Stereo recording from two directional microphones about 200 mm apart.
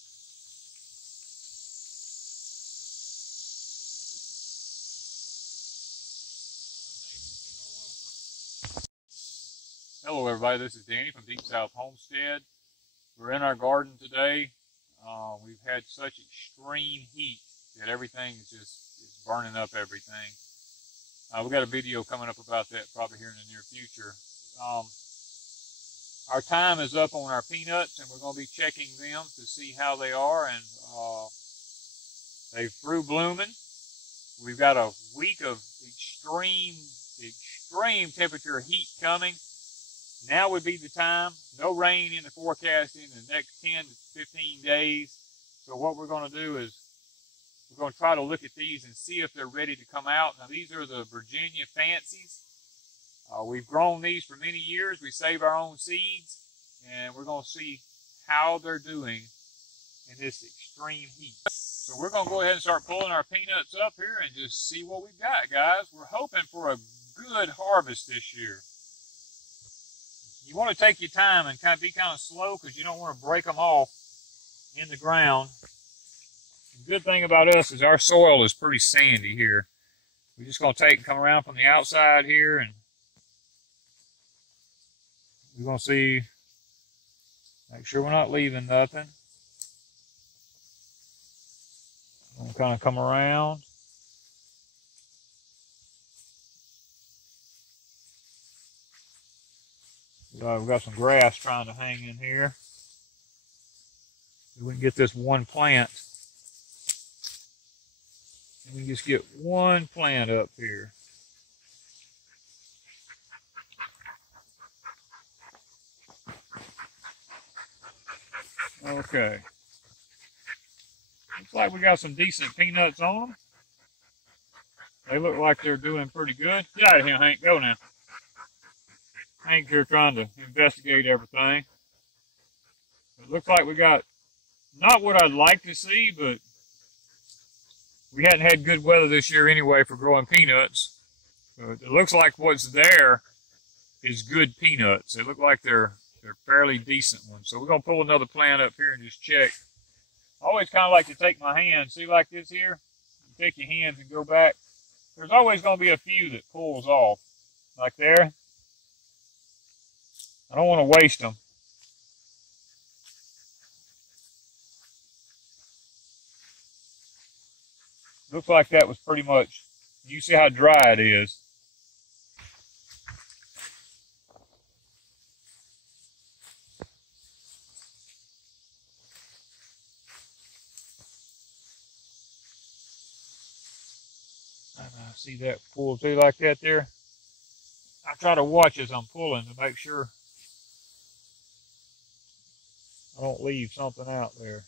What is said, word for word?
Hello everybody, this is Danny from Deep South Homestead. We're in our garden today. Uh, we've had such extreme heat that everything is just is burning up everything. Uh, we've got a video coming up about that probably here in the near future. Um, our time is up on our peanuts, and we're going to be checking them to see how they are. And uh, they're through blooming. We've got a week of extreme, extreme temperature heat coming. Now would be the time. No rain in the forecast in the next ten to fifteen days. So what we're going to do is we're going to try to look at these and see if they're ready to come out. Now these are the Virginia Fancies. Uh, we've grown these for many years. We save our own seeds, and we're going to see how they're doing in this extreme heat. So we're going to go ahead and start pulling our peanuts up here and just see what we've got, guys. We're hoping for a good harvest this year. You want to take your time and kind of be kind of slow because you don't want to break them off in the ground. The good thing about us is our soil is pretty sandy here. We're just going to take and come around from the outside here, and we're going to see, make sure we're not leaving nothing. I'm going to kind of come around. Uh, we've got some grass trying to hang in here. We can get this one plant. And we can just get one plant up here. Okay. Looks like we got some decent peanuts on them. They look like they're doing pretty good. Get out of here, Hank. Go now. Hank here trying to investigate everything. It looks like we got not what I'd like to see, but we hadn't had good weather this year anyway for growing peanuts. So it looks like what's there is good peanuts. They look like they're they're fairly decent ones. So we're gonna pull another plant up here and just check. I always kind of like to take my hand, see like this here. You take your hands and go back. There's always gonna be a few that pulls off, like there. I don't want to waste them. Looks like that was pretty much, you see how dry it is. And I see that pull through like that there. I try to watch as I'm pulling to make sure I don't leave something out there.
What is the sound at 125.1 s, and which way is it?
Speech, 35° left (ahead or behind).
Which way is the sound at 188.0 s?
35° left (ahead or behind).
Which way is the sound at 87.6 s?
50° left (ahead or behind).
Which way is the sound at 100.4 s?
30° left (ahead or behind).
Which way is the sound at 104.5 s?
55° left (ahead or behind).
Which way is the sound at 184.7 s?
35° left (ahead or behind).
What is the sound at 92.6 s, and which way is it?
Speech, 40° left (ahead or behind).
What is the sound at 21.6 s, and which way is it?
Speech, 20° left (ahead or behind).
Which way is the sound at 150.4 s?
30° left (ahead or behind).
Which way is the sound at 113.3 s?
25° right (ahead or behind).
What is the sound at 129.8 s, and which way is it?
Speech, 45° left (ahead or behind).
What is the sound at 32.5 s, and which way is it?
Speech, 15° left (ahead or behind).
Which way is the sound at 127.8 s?
Centre (ahead or behind).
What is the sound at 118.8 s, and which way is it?
Speech, 60° left (ahead or behind).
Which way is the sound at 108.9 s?
60° left (ahead or behind).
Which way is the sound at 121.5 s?
50° left (ahead or behind).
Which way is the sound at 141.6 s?
55° left (ahead or behind).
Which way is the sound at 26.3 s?
20° left (ahead or behind).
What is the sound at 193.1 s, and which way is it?
Speech, 40° left (ahead or behind).